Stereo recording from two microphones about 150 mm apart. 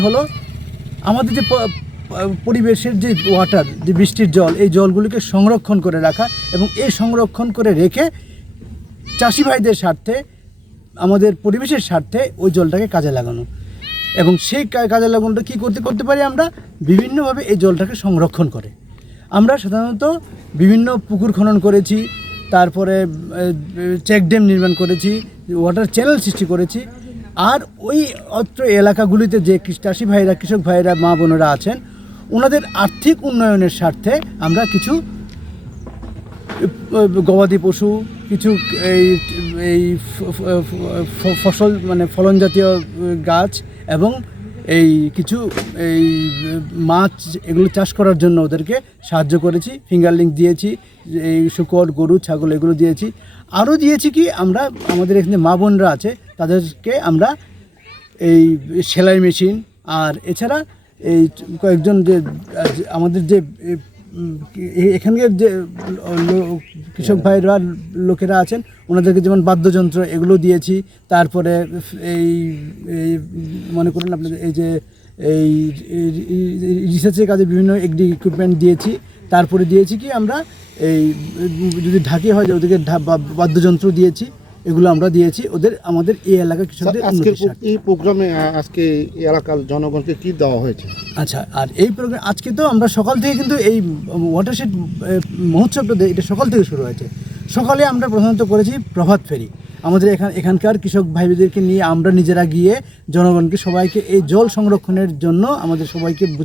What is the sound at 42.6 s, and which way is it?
Speech, 10° right (ahead or behind).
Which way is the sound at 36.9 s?
5° right (ahead or behind).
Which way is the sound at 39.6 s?
10° right (ahead or behind).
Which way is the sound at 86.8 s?
60° left (ahead or behind).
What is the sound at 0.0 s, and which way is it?
Speech, 10° right (ahead or behind).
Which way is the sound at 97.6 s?
Centre (ahead or behind).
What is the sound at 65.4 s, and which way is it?
A man's voice, 5° right (ahead or behind).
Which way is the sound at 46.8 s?
5° right (ahead or behind).